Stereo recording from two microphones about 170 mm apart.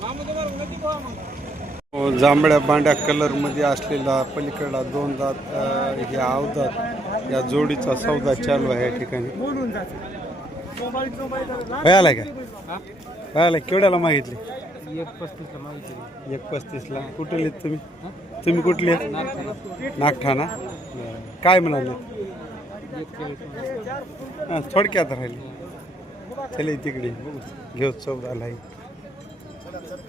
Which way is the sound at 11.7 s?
30° left (ahead or behind).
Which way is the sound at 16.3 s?
45° left (ahead or behind).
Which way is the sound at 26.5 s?
25° left (ahead or behind).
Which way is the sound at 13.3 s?
30° left (ahead or behind).